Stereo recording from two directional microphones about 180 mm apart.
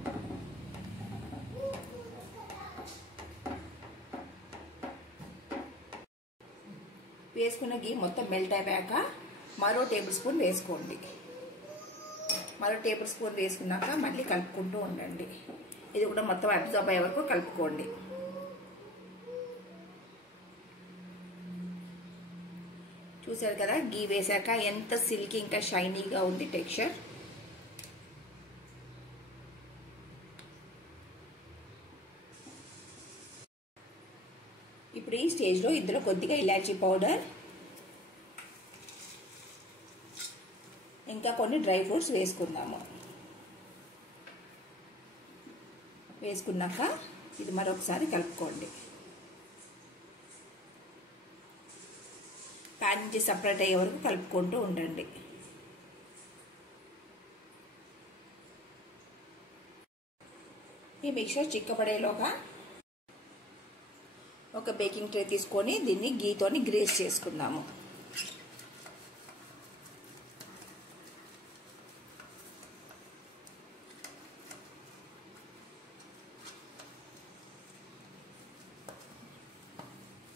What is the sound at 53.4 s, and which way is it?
Speech, 40° left (ahead or behind).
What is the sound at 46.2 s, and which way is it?
A woman's voice, 35° left (ahead or behind).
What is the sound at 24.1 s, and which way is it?
A woman's voice, 40° left (ahead or behind).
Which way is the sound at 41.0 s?
35° left (ahead or behind).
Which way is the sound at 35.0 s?
35° left (ahead or behind).